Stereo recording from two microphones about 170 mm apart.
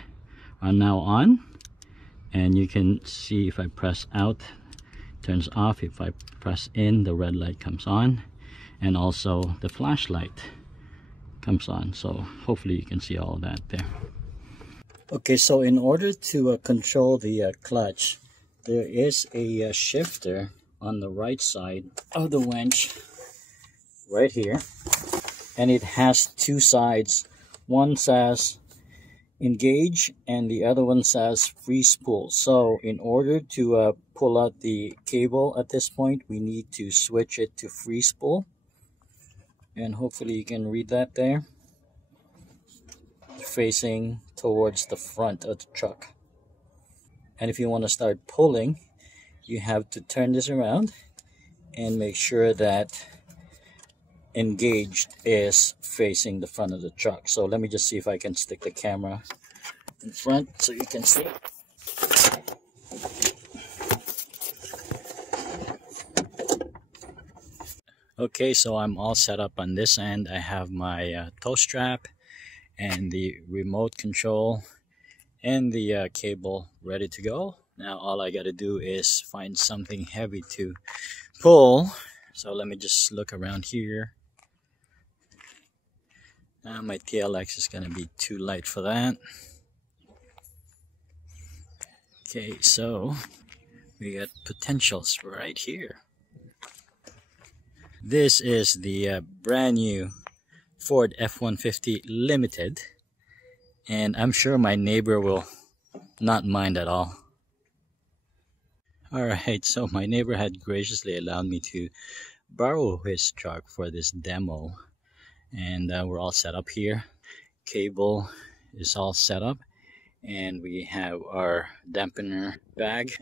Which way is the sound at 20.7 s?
5° left (ahead or behind).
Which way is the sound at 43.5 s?
Centre (ahead or behind).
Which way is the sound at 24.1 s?
15° left (ahead or behind).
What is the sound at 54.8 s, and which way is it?
Speech, 5° left (ahead or behind).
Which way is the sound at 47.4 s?
Centre (ahead or behind).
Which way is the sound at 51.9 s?
Centre (ahead or behind).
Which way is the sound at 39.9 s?
5° right (ahead or behind).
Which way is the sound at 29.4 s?
10° left (ahead or behind).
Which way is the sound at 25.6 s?
5° left (ahead or behind).